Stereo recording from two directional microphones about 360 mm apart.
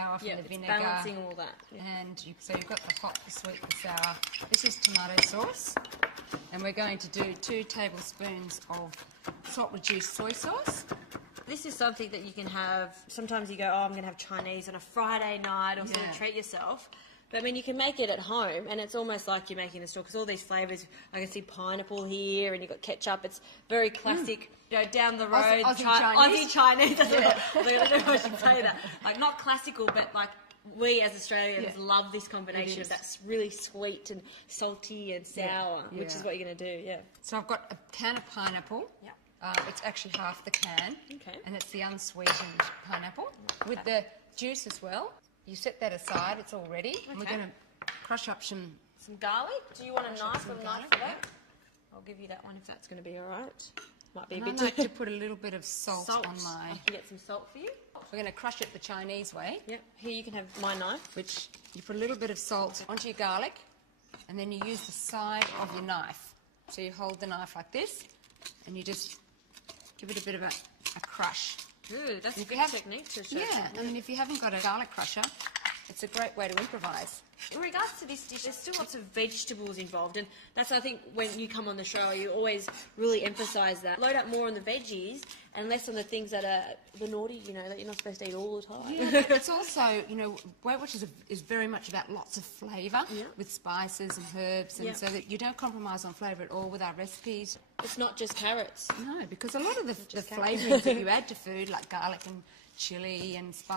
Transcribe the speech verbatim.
From yeah, the vinegar, balancing all that. Yeah. And you, so you've got the hot, the sweet, the sour. This is tomato sauce. And we're going to do two tablespoons of salt reduced soy sauce. This is something that you can have, sometimes you go, oh, I'm going to have Chinese on a Friday night or yeah. sort of treat yourself. But I mean, you can make it at home and it's almost like you're making a store because all these flavours, I can see pineapple here and you've got ketchup. It's very classic, mm. you know, down the road. Aussie, Aussie Chi Chinese. Aussie Chinese. Yeah. I don't know if I should say that. Like, not classical, but like we as Australians yeah. love this combination of that really sweet and salty and sour, yeah. which yeah. is what you're going to do, yeah. So I've got a can of pineapple. Yeah. Uh, it's actually half the can. Okay. And it's the unsweetened pineapple okay. with the juice as well. You set that aside, it's all ready. Okay. We're going to crush up some... Some garlic? Do you want a knife or a knife for that? I'll give you that one if that's going to be all right. Might be and a bit... I like to put a little bit of salt, salt on my... I can get some salt for you. We're going to crush it the Chinese way. Yep. Here you can have my knife. Which you put a little bit of salt onto your garlic and then you use the side of your knife. So you hold the knife like this and you just give it a bit of a, a crush. Good, that's a good technique to show. Yeah, I mean, if you haven't got a garlic crusher, it's a great way to improvise. In regards to this dish, there's still lots of vegetables involved, and that's, I think, when you come on the show, you always really emphasise that. Load up more on the veggies and less on the things that are the naughty, you know, that you're not supposed to eat all the time. Yeah, it's also, you know, Weight Watchers is very much about lots of flavour yeah. with spices and herbs, and yeah. so that you don't compromise on flavour at all with our recipes. It's not just carrots. No, because a lot of the, the flavourings that you add to food, like garlic and chilli and spice,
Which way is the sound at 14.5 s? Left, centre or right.
Left.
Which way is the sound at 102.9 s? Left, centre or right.
Right.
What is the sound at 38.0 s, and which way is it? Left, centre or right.
Speech, right.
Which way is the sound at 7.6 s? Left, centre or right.
Right.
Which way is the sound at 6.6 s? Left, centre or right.
Right.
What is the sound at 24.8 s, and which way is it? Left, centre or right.
A woman's voice, left.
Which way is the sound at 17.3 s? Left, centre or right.
Left.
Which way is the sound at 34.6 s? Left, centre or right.
Left.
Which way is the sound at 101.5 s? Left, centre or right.
Right.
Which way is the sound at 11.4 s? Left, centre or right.
Left.